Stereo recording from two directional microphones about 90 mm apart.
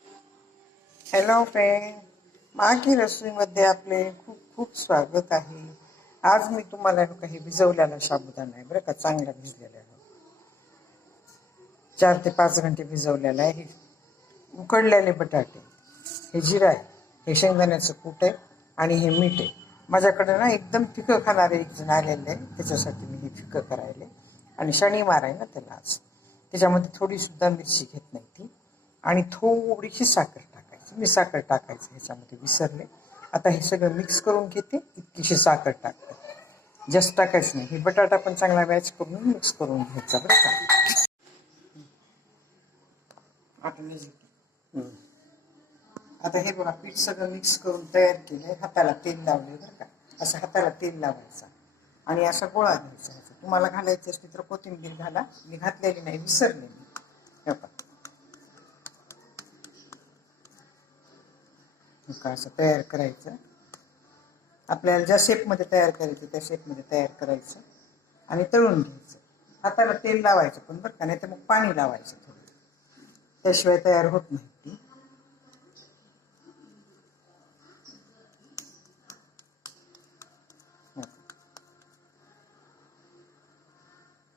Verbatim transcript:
Hello friend, माघी रसोईमध्ये आपले खूप खूप स्वागत आहे. आज मी तुम्हाला काही भिजवलेला साबुदाणा आहे बरं का, चांगला भिजलेला आहे. चार ते पाच घंटे भिजवलेला आहे. उकडलेले बटाटे, हे जिरा आहे, हे शेंगदाण्याचं कूट आहे आणि हे मीठ आहे. माझ्याकडे ना एकदम फिकं खाणारे एक जण आलेले आहे, त्याच्यासाठी मी हे फिकं करायले. आणि शनिवार आहे ना त्याला आज, त्याच्यामध्ये थोडीसुद्धा मिरची घेत नाही ती. आणि थोडीशी साखर टाकायची, मी साखर टाकायचं ह्याच्यामध्ये विसरले. आता हे सगळं मिक्स करून घेते, इतकीशी साखर टाकते, जास्त टाकायचं नाही. हे बटाटा पण चांगला मॅच करून मिक्स करून घ्यायचा बरं का. आता हे बघा, पीठ सगळं मिक्स करून तयार केलंय. हाताला तेल लावले बरं का, असं हाताला तेल लावायचा आणि असा गोळा घ्यायचा. तुम्हाला घालायची असली तर कोथिंबीर घाला, मी घातलेली नाही, विसरले मी. असं तयार करायचं. आपल्याला ज्या शेपमध्ये तयार करायचं त्या शेपमध्ये तयार करायचं आणि तळून घ्यायचं. हाताला तेल लावायचं पण बरं का, नाही तर मग पाणी लावायचं थोडं, त्याशिवाय तयार होत नाही ती.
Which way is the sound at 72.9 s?
35° left (ahead or behind).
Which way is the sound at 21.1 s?
25° left (ahead or behind).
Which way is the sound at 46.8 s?
35° left (ahead or behind).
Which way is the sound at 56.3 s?
35° left (ahead or behind).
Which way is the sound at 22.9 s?
35° left (ahead or behind).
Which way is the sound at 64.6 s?
35° left (ahead or behind).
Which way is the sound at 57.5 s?
35° left (ahead or behind).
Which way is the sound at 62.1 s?
35° left (ahead or behind).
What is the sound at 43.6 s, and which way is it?
A man's voice, 30° right (ahead or behind).